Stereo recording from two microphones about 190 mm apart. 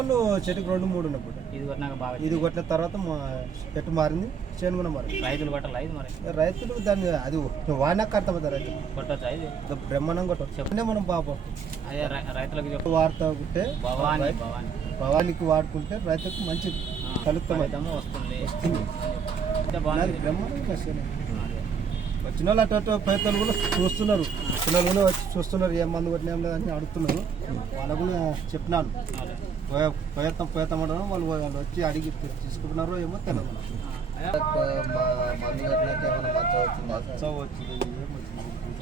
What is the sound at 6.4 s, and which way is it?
Speech, 20° right (ahead or behind).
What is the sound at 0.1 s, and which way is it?
Speech, 20° right (ahead or behind).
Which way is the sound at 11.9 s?
5° right (ahead or behind).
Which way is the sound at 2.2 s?
20° right (ahead or behind).